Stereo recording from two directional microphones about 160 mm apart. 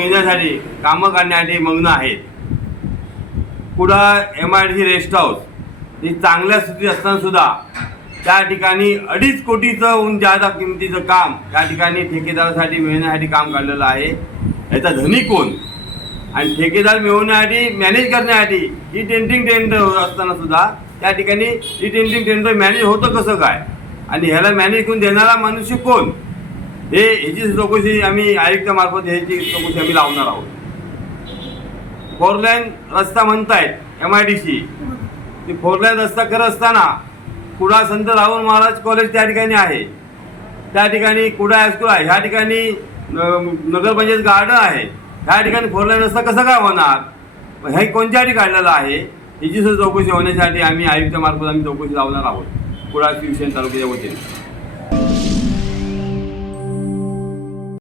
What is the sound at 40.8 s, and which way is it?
A man's voice, 15° right (ahead or behind).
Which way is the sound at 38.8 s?
15° right (ahead or behind).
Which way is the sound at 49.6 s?
15° right (ahead or behind).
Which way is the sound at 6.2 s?
15° right (ahead or behind).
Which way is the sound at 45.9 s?
15° right (ahead or behind).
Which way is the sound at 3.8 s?
10° right (ahead or behind).